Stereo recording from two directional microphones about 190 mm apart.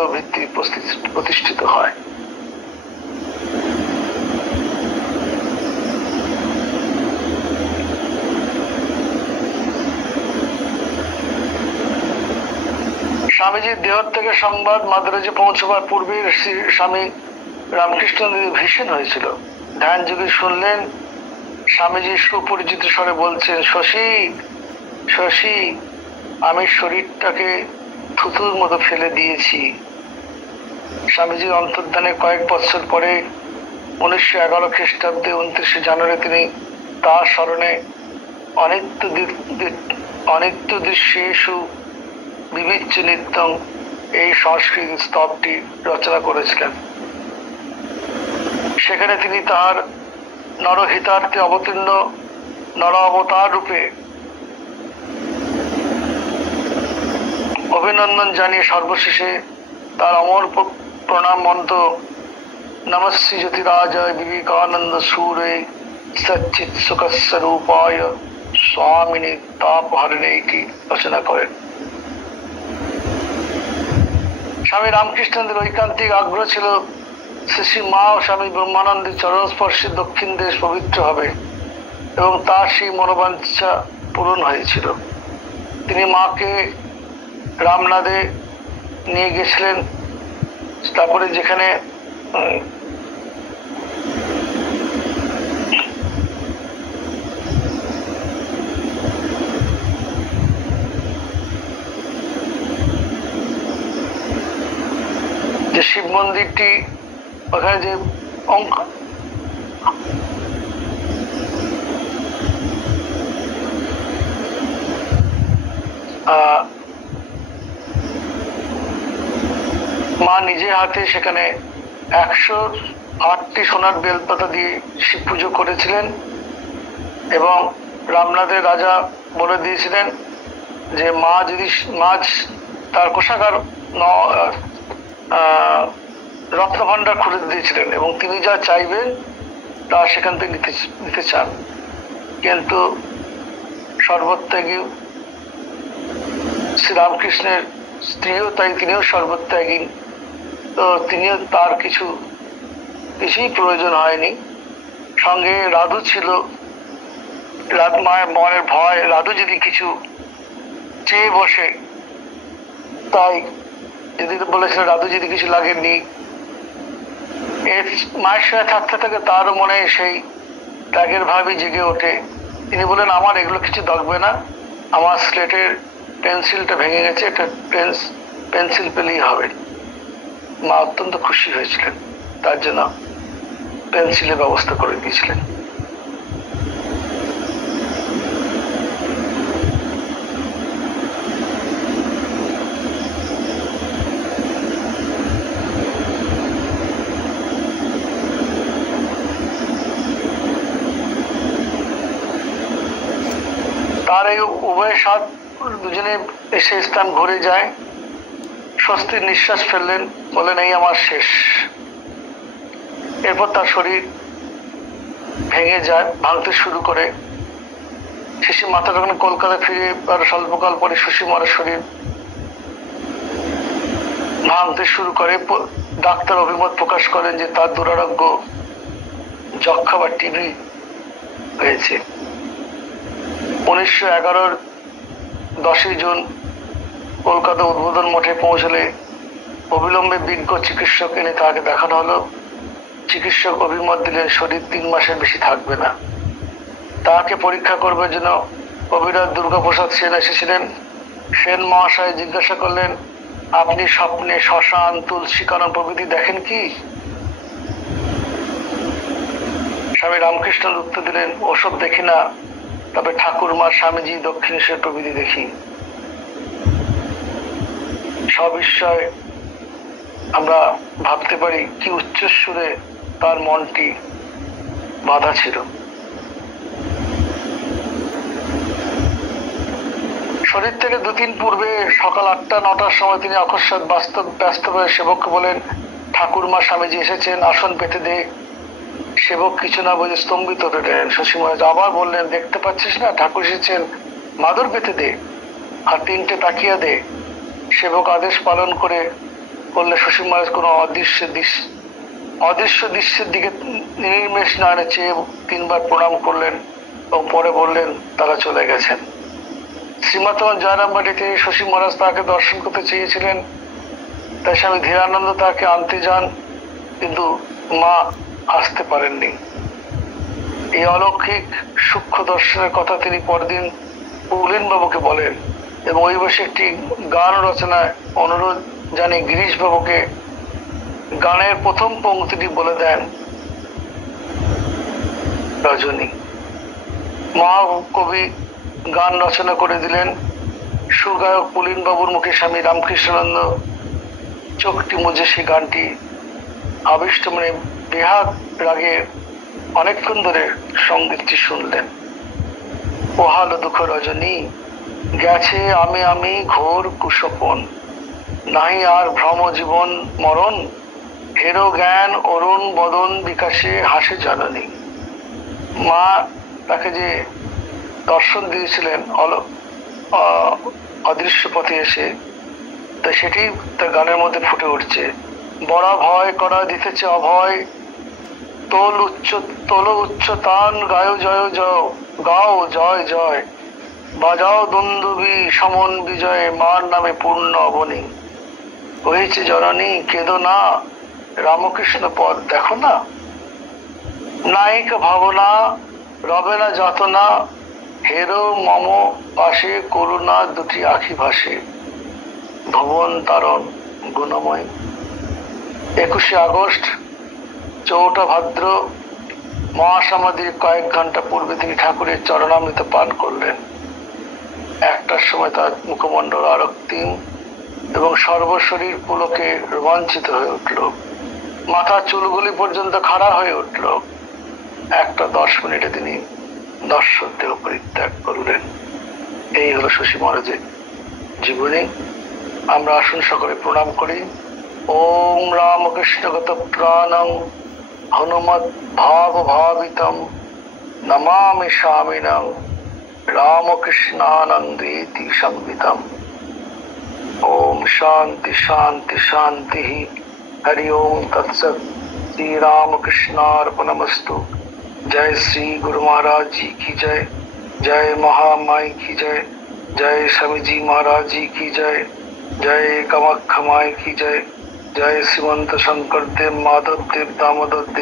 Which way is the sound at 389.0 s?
15° left (ahead or behind).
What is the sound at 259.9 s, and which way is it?
Speech, 15° left (ahead or behind).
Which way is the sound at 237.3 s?
15° left (ahead or behind).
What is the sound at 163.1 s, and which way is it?
A man's voice, 10° left (ahead or behind).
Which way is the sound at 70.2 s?
15° left (ahead or behind).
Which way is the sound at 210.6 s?
10° left (ahead or behind).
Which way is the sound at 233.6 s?
10° left (ahead or behind).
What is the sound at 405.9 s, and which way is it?
A man's voice, 15° left (ahead or behind).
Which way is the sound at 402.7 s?
15° left (ahead or behind).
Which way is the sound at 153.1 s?
10° left (ahead or behind).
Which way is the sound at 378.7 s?
15° left (ahead or behind).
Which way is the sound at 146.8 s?
15° left (ahead or behind).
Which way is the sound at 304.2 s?
10° left (ahead or behind).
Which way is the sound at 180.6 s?
15° left (ahead or behind).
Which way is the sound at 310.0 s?
10° left (ahead or behind).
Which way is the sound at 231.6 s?
15° left (ahead or behind).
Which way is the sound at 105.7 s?
10° left (ahead or behind).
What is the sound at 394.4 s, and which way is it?
Speech, 10° left (ahead or behind).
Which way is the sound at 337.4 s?
15° left (ahead or behind).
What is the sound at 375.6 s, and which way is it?
Speech, 15° left (ahead or behind).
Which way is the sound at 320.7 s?
15° left (ahead or behind).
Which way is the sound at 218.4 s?
10° left (ahead or behind).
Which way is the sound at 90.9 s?
15° left (ahead or behind).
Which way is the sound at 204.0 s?
15° left (ahead or behind).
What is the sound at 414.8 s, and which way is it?
A man's voice, 15° left (ahead or behind).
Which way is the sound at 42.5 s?
15° left (ahead or behind).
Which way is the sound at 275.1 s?
10° left (ahead or behind).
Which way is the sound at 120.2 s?
15° left (ahead or behind).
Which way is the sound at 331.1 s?
15° left (ahead or behind).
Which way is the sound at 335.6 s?
15° left (ahead or behind).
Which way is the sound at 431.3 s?
15° left (ahead or behind).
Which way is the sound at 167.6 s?
10° left (ahead or behind).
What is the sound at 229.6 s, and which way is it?
A man's voice, 15° left (ahead or behind).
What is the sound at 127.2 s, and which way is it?
A man's voice, 15° left (ahead or behind).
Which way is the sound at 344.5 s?
15° left (ahead or behind).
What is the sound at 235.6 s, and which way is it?
Speech, 10° left (ahead or behind).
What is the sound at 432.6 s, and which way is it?
Mantra, 15° left (ahead or behind).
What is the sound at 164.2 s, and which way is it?
A man's voice, 15° left (ahead or behind).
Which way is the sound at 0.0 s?
15° left (ahead or behind).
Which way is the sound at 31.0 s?
15° left (ahead or behind).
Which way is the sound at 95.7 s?
10° left (ahead or behind).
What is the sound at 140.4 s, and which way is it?
A man's voice, 10° left (ahead or behind).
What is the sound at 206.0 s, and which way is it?
Speech, 10° left (ahead or behind).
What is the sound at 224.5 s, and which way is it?
A man's voice, 10° left (ahead or behind).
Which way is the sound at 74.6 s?
10° left (ahead or behind).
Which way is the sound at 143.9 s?
15° left (ahead or behind).